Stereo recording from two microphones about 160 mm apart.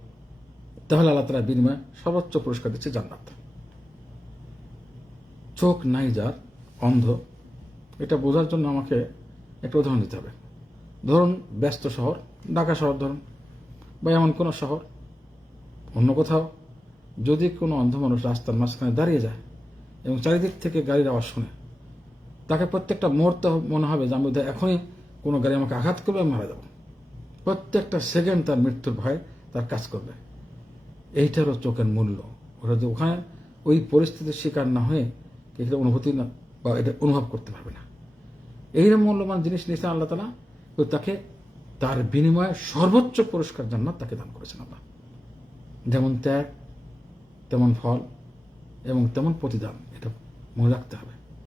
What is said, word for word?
তাহলে আল্লাহ তাআলা বিনিময়ে সর্বোচ্চ পুরস্কার দিচ্ছে জান্নাত। চোখ নাই যার, অন্ধ, এটা বোঝার জন্য আমাকে একটা উদাহরণ দিতে হবে। ধরুন ব্যস্ত শহর, ঢাকা শহর ধরুন, বা এমন কোনো শহর, অন্য কোথাও যদি কোনো অন্ধ মানুষ রাস্তার মাঝখানে দাঁড়িয়ে যায় এবং চারিদিক থেকে গাড়ির আওয়াজ শুনে, তাকে প্রত্যেকটা মুহূর্তে মনে হবে যে আমি বোধহয় এখনই কোনো গাড়ি আমাকে আঘাত করবে, আমি মারা যাব। প্রত্যেকটা সেকেন্ড তার মৃত্যুর ভয় তার কাজ করবে। এইটারও চোখের মূল্য। ওরা যে ওখানে ওই পরিস্থিতির শিকার না হয়ে এটা অনুভূতি না বা এটা অনুভব করতে পারবে না। এইরকম মূল্যবান জিনিস নিয়েছেন আল্লাহ তাআলা, তো তাকে তার বিনিময়ে সর্বোচ্চ পুরস্কার জান্নাত তাকে দান করেছেন আল্লাহ। যেমন ত্যাগ তেমন ফল এবং তেমন প্রতিদান, এটা মনে রাখতে হবে।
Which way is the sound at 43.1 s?
5° right (ahead or behind).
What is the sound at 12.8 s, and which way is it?
Speech, 10° right (ahead or behind).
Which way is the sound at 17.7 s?
15° right (ahead or behind).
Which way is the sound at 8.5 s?
Centre (ahead or behind).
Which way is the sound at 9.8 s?
Centre (ahead or behind).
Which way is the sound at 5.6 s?
Centre (ahead or behind).